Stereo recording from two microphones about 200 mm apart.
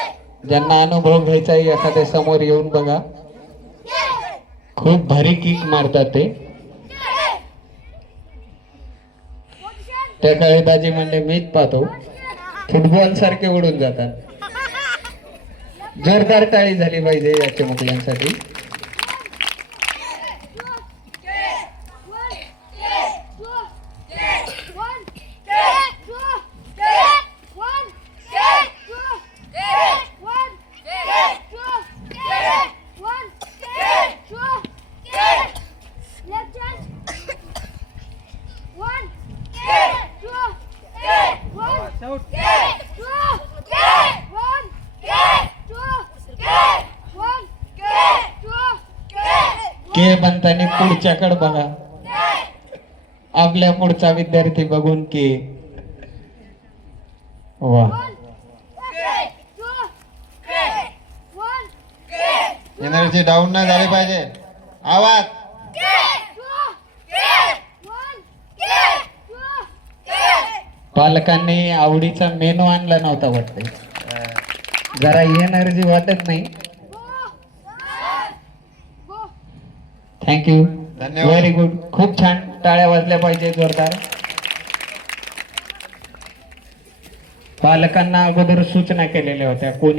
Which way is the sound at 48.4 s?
25° right (ahead or behind).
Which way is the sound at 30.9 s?
15° right (ahead or behind).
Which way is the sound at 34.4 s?
20° right (ahead or behind).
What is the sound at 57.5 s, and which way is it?
Speech, 35° right (ahead or behind).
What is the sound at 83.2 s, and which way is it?
Speech, 35° right (ahead or behind).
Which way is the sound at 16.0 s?
50° right (ahead or behind).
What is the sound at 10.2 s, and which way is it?
A man's voice, 30° right (ahead or behind).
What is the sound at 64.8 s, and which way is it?
Honk, 40° right (ahead or behind).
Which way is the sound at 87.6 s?
55° right (ahead or behind).